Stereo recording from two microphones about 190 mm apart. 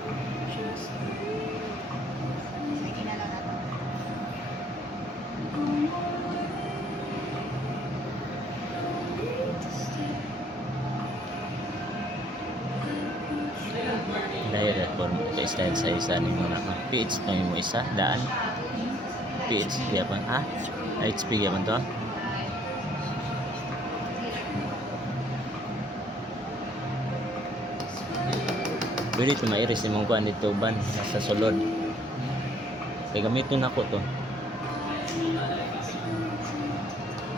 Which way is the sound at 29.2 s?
25° right (ahead or behind).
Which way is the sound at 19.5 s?
20° right (ahead or behind).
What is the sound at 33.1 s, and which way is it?
Speech, 30° right (ahead or behind).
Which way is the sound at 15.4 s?
25° right (ahead or behind).